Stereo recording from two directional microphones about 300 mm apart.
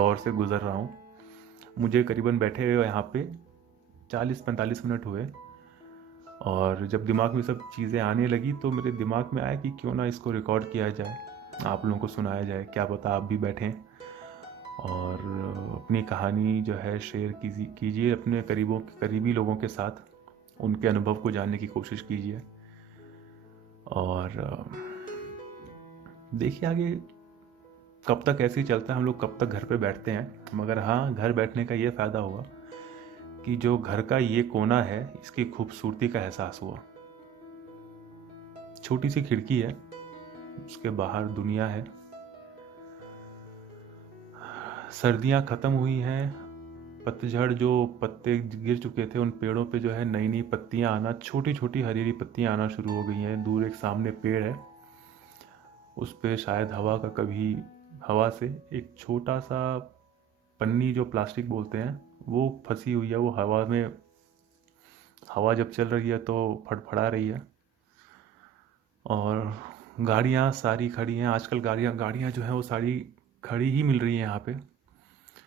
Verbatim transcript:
दौर से गुज़र रहा हूँ। मुझे करीबन बैठे हुए यहाँ पे चालीस पैंतालीस मिनट हुए और जब दिमाग में सब चीज़ें आने लगी तो मेरे दिमाग में आया कि क्यों ना इसको रिकॉर्ड किया जाए, आप लोगों को सुनाया जाए, क्या पता आप भी बैठें और अपनी कहानी जो है शेयर कीजिए कीजिए अपने करीबों करीबी लोगों के साथ, उनके अनुभव को जानने की कोशिश कीजिए और देखिए आगे कब तक ऐसे ही चलता है, हम लोग कब तक घर पे बैठते हैं। मगर हाँ, घर बैठने का ये फ़ायदा हुआ कि जो घर का ये कोना है इसकी खूबसूरती का एहसास हुआ। छोटी सी खिड़की है, उसके बाहर दुनिया है, सर्दियां खत्म हुई हैं, पतझड़ जो पत्ते गिर चुके थे उन पेड़ों पे जो है नई नई पत्तियां आना, छोटी छोटी हरी हरी पत्तियां आना शुरू हो गई हैं। दूर एक सामने पेड़ है, उस पे शायद हवा का कभी हवा से एक छोटा सा पन्नी जो प्लास्टिक बोलते हैं वो फंसी हुई है, वो हवा में हवा जब चल रही है तो फड़फड़ा रही है और गाड़ियाँ सारी खड़ी हैं। आजकल गाड़ियाँ गाड़ियाँ जो हैं वो सारी खड़ी ही मिल रही हैं यहाँ पे।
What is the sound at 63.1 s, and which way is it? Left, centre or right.
Speech, right.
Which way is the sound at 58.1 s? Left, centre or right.
Centre.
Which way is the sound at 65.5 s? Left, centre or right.
Centre.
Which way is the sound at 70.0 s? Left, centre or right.
Centre.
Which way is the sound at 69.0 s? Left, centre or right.
Right.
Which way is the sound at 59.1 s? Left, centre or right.
Right.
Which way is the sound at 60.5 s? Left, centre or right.
Centre.